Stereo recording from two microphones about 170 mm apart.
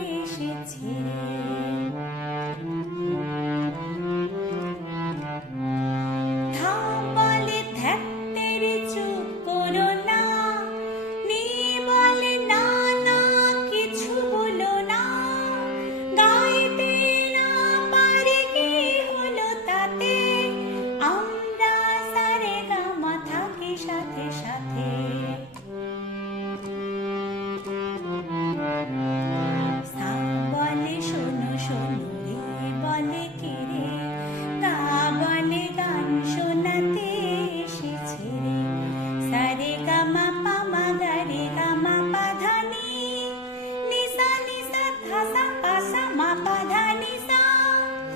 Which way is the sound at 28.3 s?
15° right (ahead or behind).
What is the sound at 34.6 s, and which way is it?
Music, 50° left (ahead or behind).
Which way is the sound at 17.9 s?
45° left (ahead or behind).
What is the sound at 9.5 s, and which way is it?
Music, 45° left (ahead or behind).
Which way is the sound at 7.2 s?
45° left (ahead or behind).